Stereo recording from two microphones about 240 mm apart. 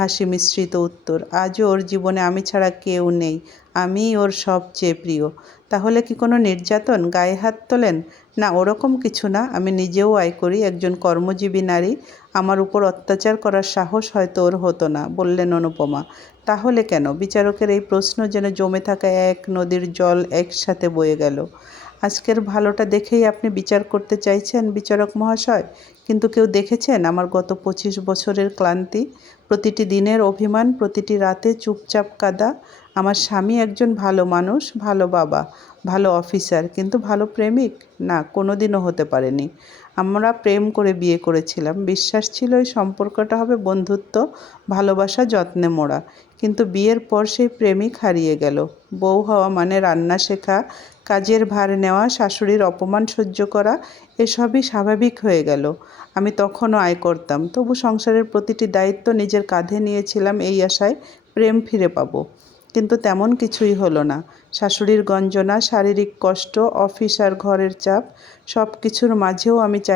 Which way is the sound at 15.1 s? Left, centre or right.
Centre.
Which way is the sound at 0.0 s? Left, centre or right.
Centre.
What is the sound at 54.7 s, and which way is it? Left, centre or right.
Speech, centre.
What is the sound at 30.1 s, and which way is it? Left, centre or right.
A woman's voice, centre.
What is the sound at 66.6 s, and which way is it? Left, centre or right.
Speech, centre.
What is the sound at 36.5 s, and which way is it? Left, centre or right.
A woman's voice, centre.